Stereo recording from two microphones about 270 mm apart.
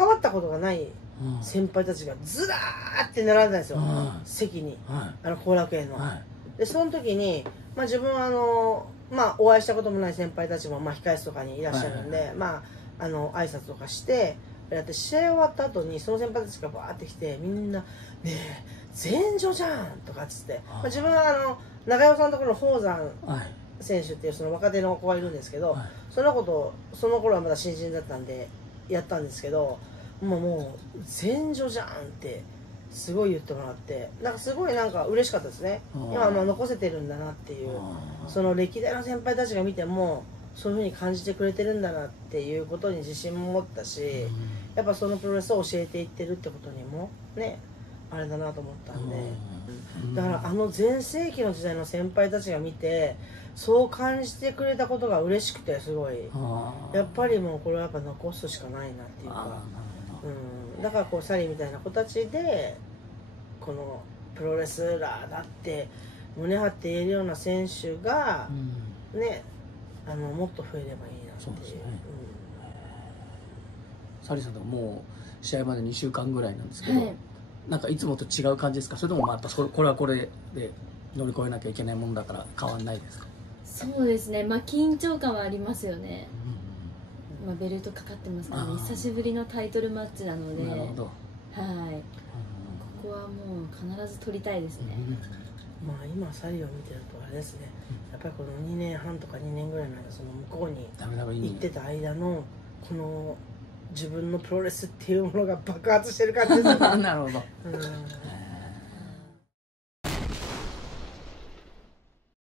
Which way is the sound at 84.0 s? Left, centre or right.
Centre.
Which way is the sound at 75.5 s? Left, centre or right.
Centre.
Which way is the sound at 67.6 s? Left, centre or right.
Centre.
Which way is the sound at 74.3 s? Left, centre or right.
Centre.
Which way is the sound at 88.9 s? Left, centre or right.
Centre.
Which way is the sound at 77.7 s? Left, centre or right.
Centre.